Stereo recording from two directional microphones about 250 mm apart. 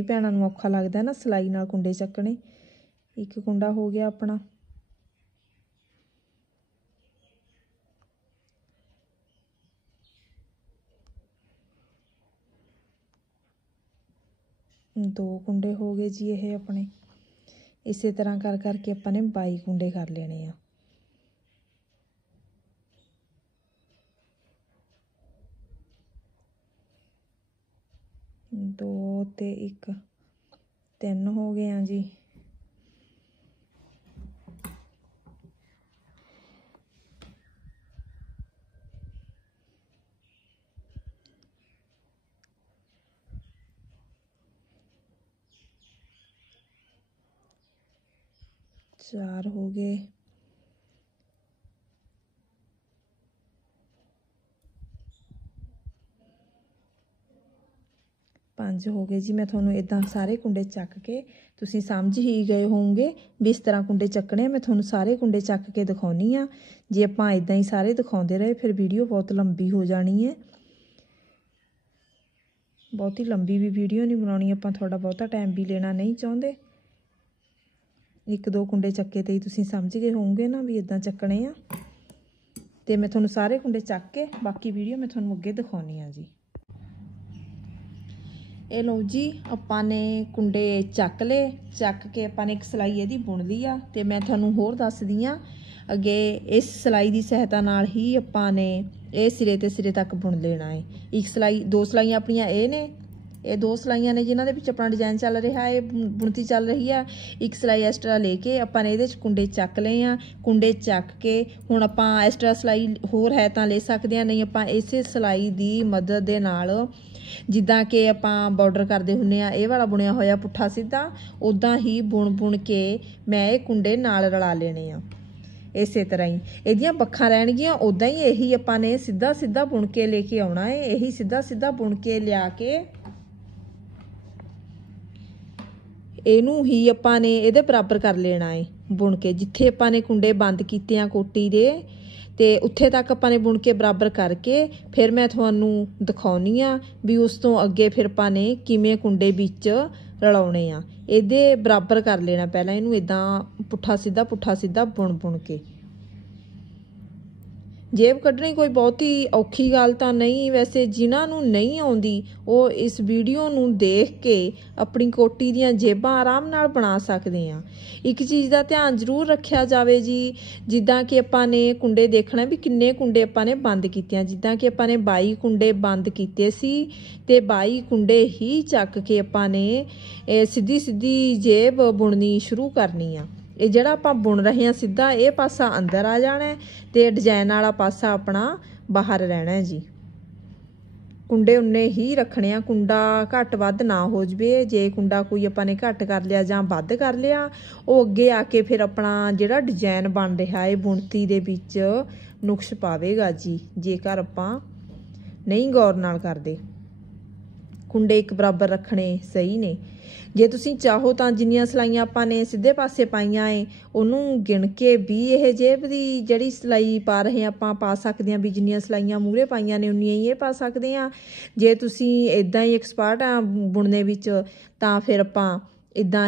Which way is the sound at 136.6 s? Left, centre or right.
Right.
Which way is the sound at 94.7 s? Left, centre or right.
Centre.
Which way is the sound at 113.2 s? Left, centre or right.
Right.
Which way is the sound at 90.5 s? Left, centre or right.
Centre.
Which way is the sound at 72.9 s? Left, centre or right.
Centre.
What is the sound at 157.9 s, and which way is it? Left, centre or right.
A woman's voice, centre.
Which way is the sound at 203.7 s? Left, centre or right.
Centre.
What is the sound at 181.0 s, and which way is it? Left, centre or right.
A woman's voice, centre.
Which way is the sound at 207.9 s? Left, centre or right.
Centre.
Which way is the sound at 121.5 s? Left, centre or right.
Right.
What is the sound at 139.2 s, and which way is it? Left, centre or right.
A woman's voice, centre.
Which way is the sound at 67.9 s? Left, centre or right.
Centre.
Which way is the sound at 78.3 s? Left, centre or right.
Centre.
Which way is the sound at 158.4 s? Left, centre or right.
Centre.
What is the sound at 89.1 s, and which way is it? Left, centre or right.
A woman's voice, centre.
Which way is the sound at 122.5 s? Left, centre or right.
Centre.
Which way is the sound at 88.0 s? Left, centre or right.
Centre.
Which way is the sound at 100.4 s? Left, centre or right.
Centre.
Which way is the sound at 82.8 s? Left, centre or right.
Centre.